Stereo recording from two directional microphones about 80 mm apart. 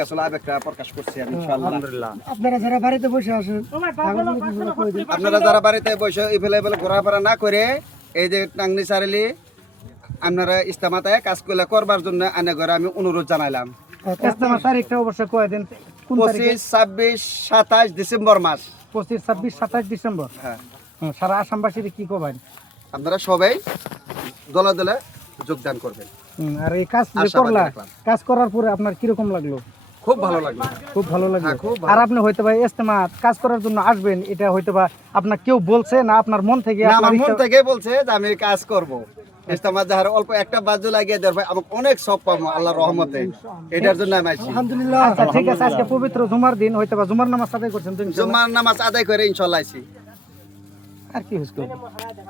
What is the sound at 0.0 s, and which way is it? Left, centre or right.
A man's voice, right.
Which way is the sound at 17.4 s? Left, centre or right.
Right.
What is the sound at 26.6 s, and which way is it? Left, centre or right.
Speech, left.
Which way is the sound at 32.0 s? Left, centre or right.
Centre.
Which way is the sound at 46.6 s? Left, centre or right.
Centre.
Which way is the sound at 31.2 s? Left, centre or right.
Left.